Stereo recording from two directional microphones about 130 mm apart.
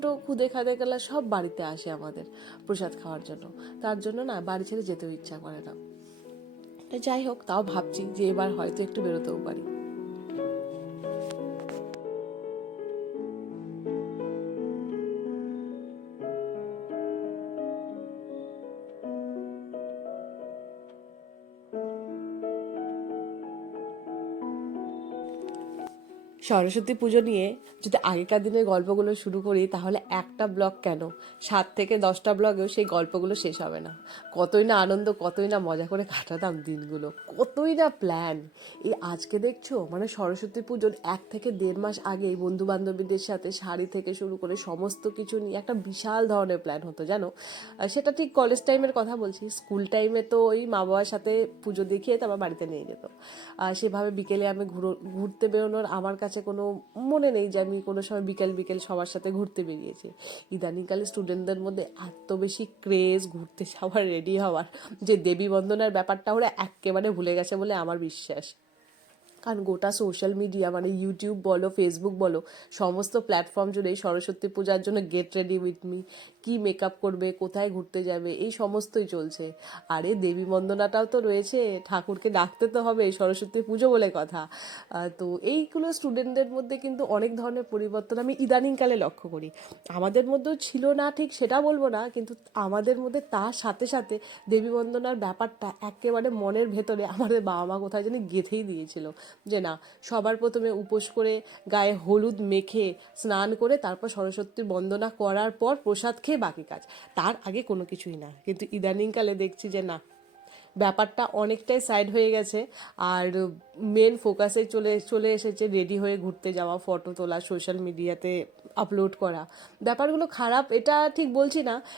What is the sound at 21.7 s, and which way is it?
Music, 65° left (ahead or behind).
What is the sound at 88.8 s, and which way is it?
Speech, 50° right (ahead or behind).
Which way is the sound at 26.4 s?
60° right (ahead or behind).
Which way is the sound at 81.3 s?
35° right (ahead or behind).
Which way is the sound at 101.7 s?
40° right (ahead or behind).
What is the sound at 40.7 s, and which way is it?
Speech, 25° right (ahead or behind).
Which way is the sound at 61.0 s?
35° right (ahead or behind).